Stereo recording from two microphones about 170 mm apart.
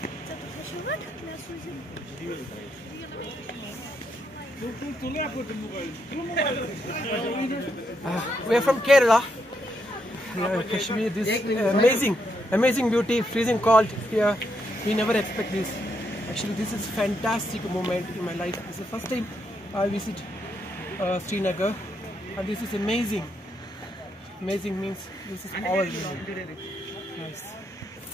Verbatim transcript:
Uh, we are from Kerala. Uh, Kashmir, this uh, amazing, amazing beauty, freezing cold here. We never expect this. Actually, this is fantastic moment in my life. This is the first time I visit uh, Srinagar, and this is amazing. Amazing means this is all nice.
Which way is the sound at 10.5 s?
Centre (ahead or behind).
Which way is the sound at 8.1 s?
Centre (ahead or behind).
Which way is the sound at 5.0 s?
55° left (ahead or behind).